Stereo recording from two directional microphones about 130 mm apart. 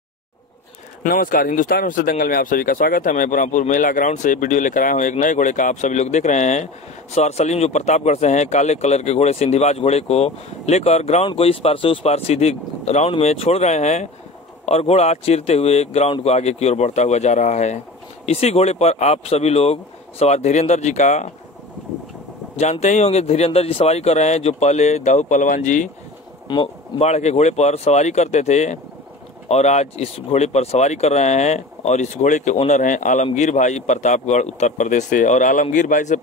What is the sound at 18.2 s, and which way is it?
Speech, 55° left (ahead or behind).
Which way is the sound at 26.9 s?
55° left (ahead or behind).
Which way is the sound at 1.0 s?
90° left.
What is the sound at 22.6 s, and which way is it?
Speech, 60° left (ahead or behind).